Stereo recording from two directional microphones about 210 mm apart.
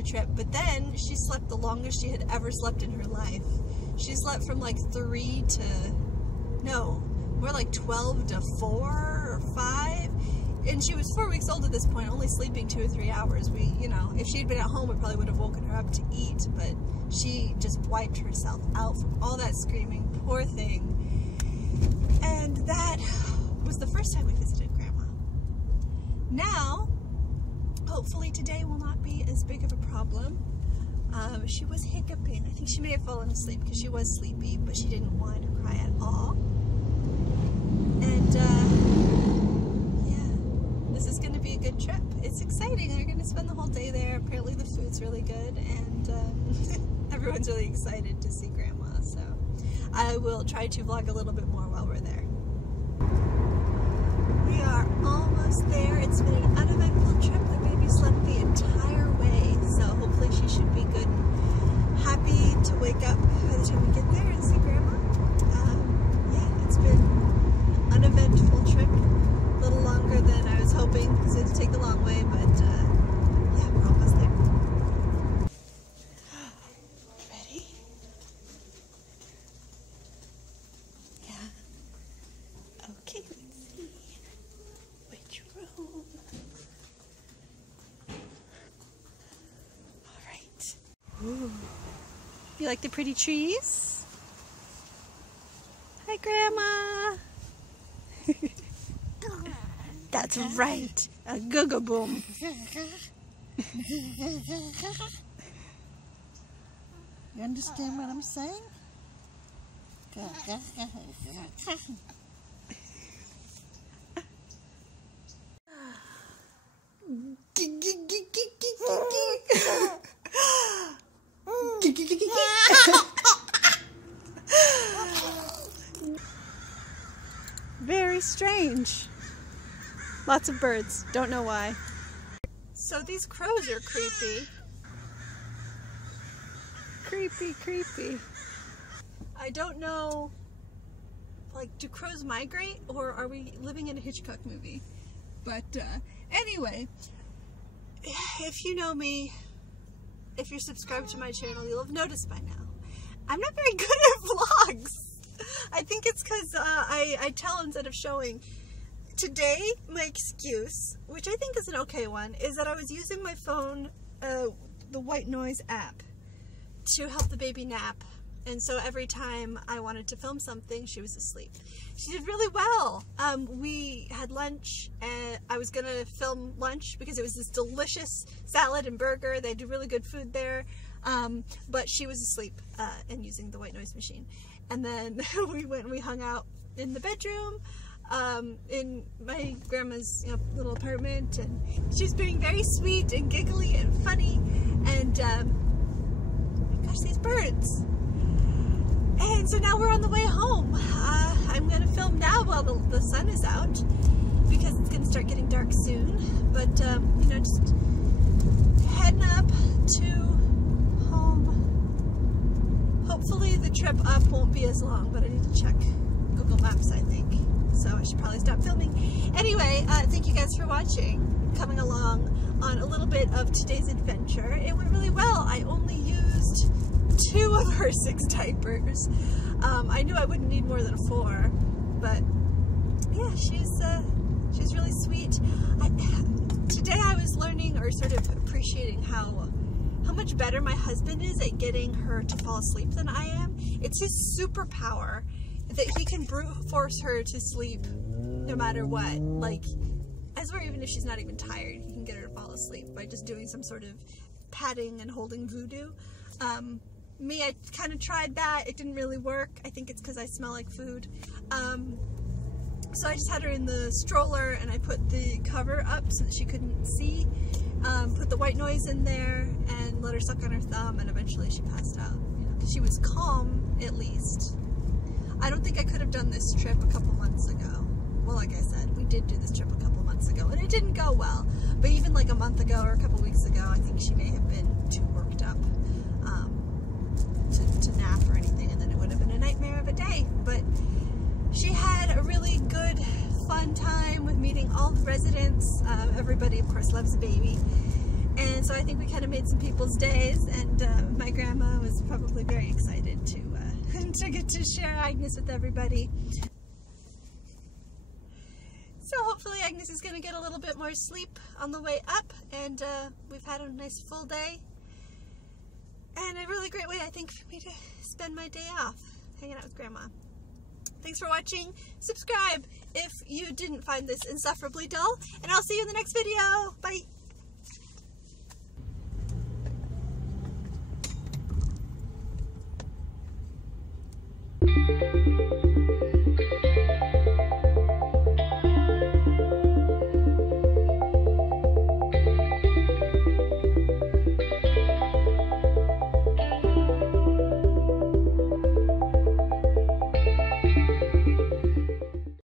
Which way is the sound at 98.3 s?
10° right (ahead or behind).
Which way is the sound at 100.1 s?
5° right (ahead or behind).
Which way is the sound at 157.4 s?
5° left (ahead or behind).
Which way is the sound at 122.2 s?
5° right (ahead or behind).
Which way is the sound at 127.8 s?
5° left (ahead or behind).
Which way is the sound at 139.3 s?
Centre (ahead or behind).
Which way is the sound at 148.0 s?
Centre (ahead or behind).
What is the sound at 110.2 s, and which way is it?
A woman's voice, 10° right (ahead or behind).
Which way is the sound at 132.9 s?
5° left (ahead or behind).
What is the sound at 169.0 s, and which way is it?
A man's voice, 5° left (ahead or behind).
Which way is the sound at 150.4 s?
Centre (ahead or behind).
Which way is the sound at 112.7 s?
5° right (ahead or behind).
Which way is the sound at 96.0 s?
5° right (ahead or behind).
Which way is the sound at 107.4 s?
10° right (ahead or behind).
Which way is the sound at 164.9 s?
5° left (ahead or behind).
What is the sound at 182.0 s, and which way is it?
Speech, 5° left (ahead or behind).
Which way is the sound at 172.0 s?
5° left (ahead or behind).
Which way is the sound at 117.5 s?
45° right (ahead or behind).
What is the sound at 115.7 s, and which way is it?
Gasp, 20° right (ahead or behind).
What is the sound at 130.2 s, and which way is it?
Speech, centre (ahead or behind).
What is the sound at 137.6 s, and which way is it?
A woman's voice, 10° left (ahead or behind).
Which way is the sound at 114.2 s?
5° right (ahead or behind).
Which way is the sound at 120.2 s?
45° right (ahead or behind).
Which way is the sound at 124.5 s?
45° right (ahead or behind).